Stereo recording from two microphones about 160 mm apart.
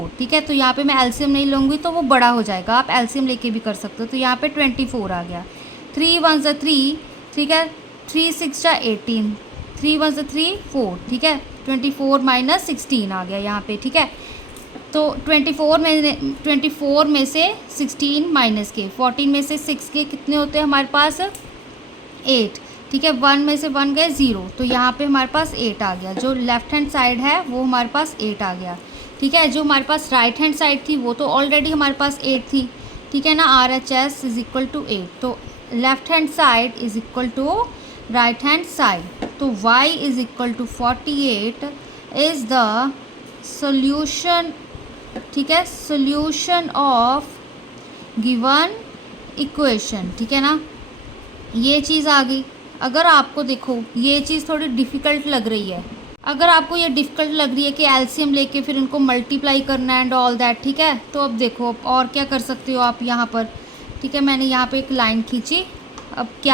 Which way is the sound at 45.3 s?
20° right (ahead or behind).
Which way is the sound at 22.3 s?
15° right (ahead or behind).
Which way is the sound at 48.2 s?
20° right (ahead or behind).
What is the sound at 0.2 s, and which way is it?
A woman's voice, 20° right (ahead or behind).